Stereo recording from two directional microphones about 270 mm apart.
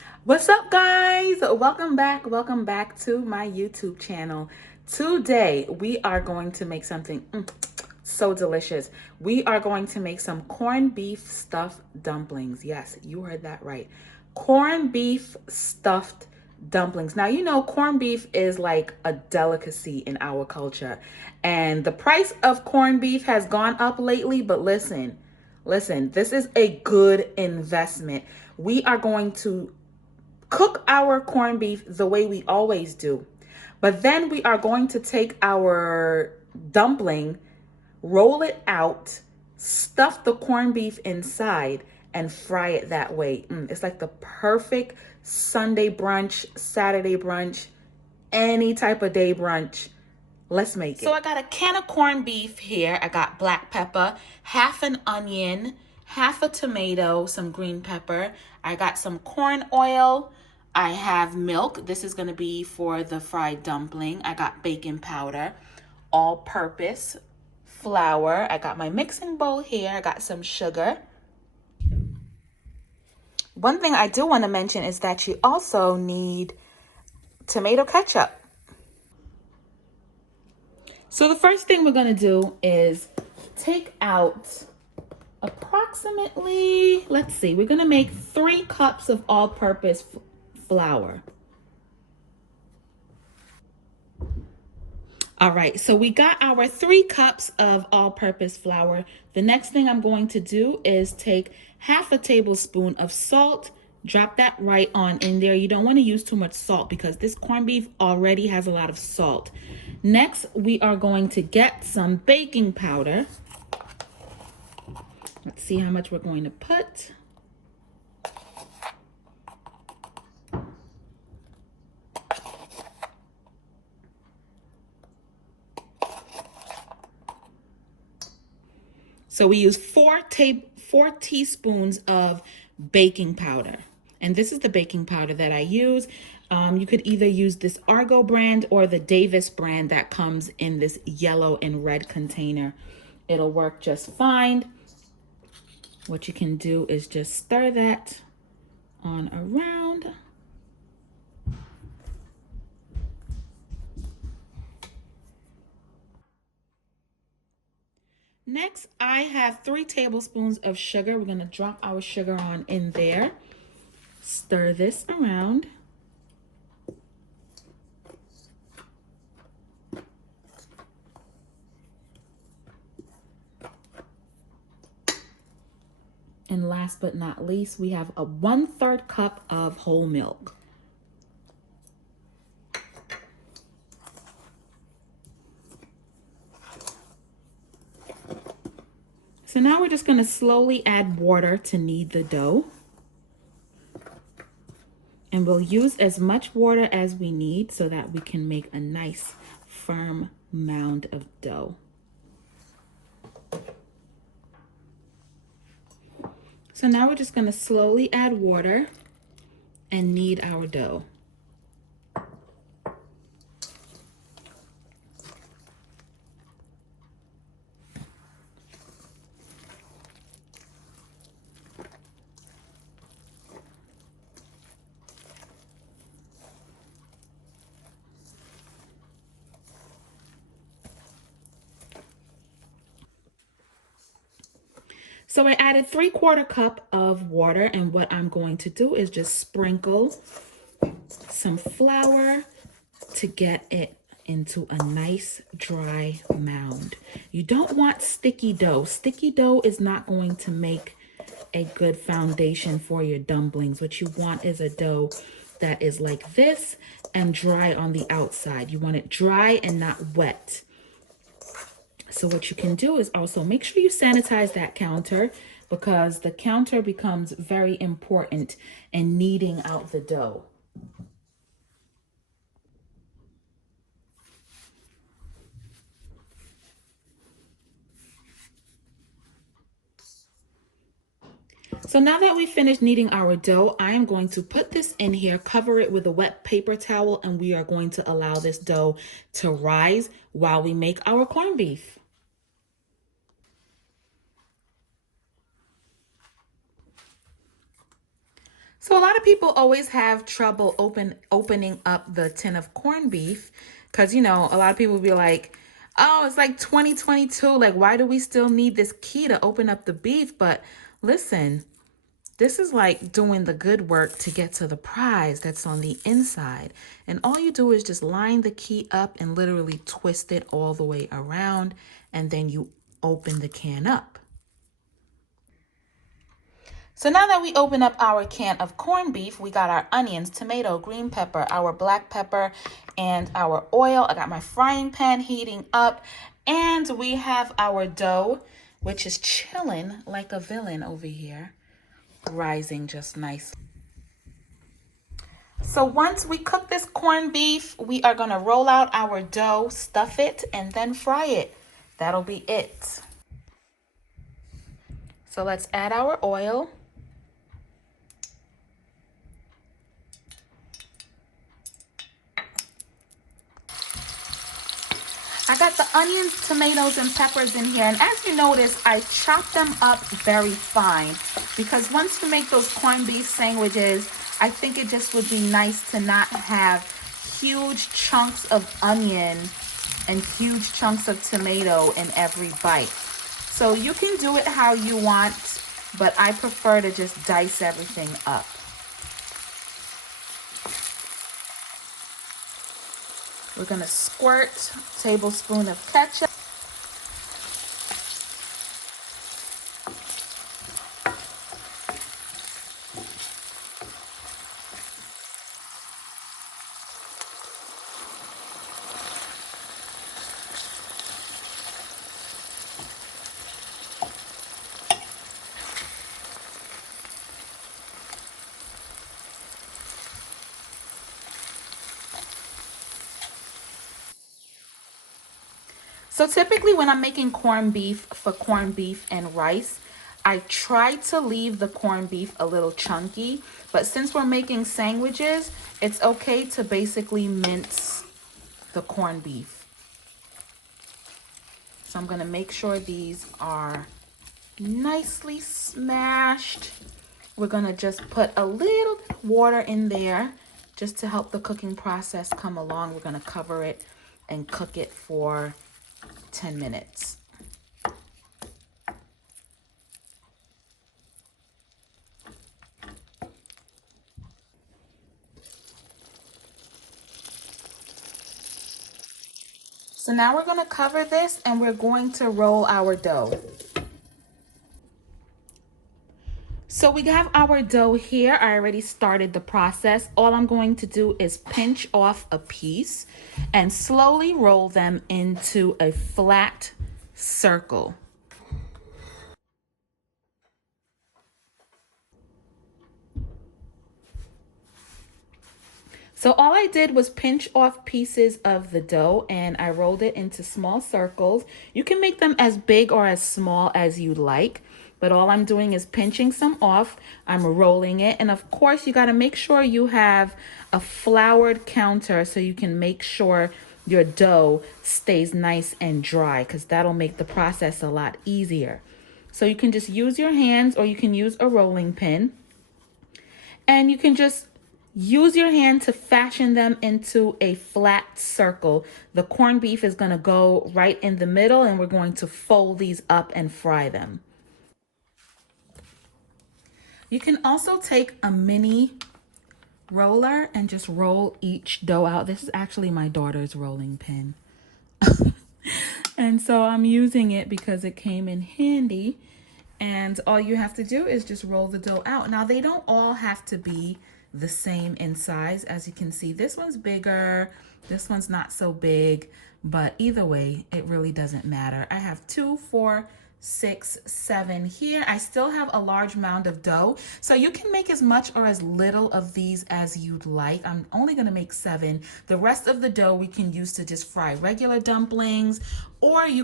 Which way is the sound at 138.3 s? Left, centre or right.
Right.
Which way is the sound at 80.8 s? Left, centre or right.
Centre.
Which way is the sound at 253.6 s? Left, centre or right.
Right.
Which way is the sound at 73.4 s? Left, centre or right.
Centre.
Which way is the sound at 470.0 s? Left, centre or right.
Centre.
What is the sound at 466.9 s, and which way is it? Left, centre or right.
Crumpling, left.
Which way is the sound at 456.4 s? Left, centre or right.
Centre.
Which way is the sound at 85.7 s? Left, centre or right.
Centre.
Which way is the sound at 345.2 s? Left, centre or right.
Centre.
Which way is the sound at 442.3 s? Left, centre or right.
Centre.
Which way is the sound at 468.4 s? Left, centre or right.
Left.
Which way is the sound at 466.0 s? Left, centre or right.
Centre.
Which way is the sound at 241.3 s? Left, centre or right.
Right.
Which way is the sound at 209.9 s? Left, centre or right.
Right.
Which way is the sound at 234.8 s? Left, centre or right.
Right.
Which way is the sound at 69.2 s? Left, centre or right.
Centre.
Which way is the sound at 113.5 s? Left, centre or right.
Centre.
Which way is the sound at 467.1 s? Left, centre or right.
Left.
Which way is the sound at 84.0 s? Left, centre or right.
Centre.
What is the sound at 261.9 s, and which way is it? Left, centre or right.
Speech, right.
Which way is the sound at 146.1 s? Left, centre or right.
Right.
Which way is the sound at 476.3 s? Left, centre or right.
Right.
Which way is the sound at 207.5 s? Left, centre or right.
Right.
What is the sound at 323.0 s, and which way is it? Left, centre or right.
Speech, right.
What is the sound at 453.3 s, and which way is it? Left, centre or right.
Speech, centre.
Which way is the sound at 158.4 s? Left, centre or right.
Right.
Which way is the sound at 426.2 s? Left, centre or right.
Centre.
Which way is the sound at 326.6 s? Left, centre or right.
Centre.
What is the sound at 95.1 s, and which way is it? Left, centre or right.
A woman's voice, right.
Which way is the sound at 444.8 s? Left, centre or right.
Centre.